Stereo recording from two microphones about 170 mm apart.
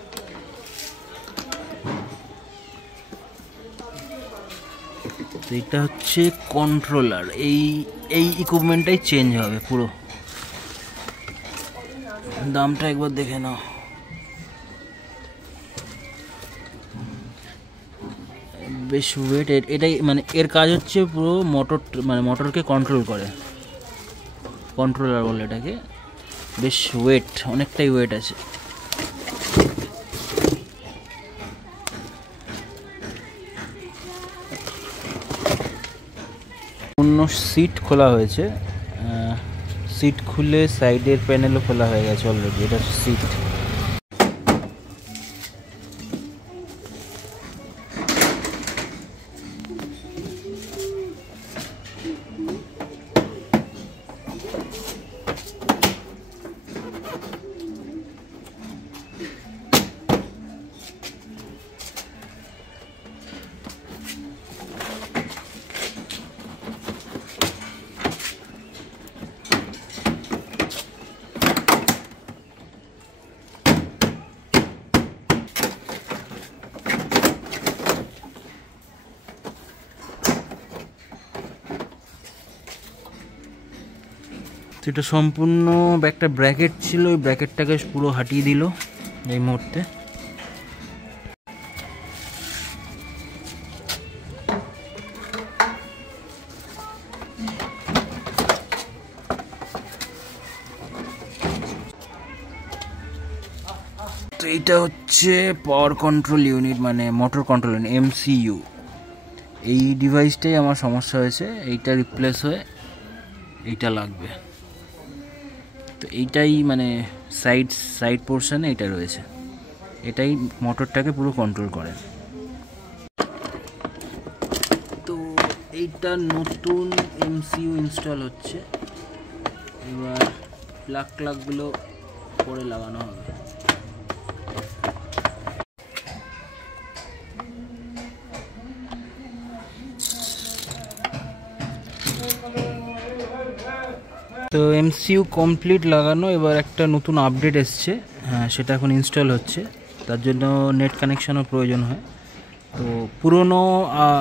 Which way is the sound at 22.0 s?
5° right (ahead or behind).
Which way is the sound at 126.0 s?
Centre (ahead or behind).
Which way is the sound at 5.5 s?
10° right (ahead or behind).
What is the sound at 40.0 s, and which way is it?
Speech, centre (ahead or behind).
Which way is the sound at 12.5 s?
10° right (ahead or behind).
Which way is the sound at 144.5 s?
10° right (ahead or behind).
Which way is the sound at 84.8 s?
Centre (ahead or behind).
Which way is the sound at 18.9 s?
5° right (ahead or behind).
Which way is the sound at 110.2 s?
20° right (ahead or behind).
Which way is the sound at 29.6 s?
20° left (ahead or behind).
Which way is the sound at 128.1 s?
Centre (ahead or behind).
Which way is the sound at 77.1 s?
30° right (ahead or behind).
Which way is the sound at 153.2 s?
10° right (ahead or behind).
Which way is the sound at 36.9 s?
5° left (ahead or behind).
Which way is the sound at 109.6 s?
20° right (ahead or behind).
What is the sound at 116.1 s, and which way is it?
Speech, 10° right (ahead or behind).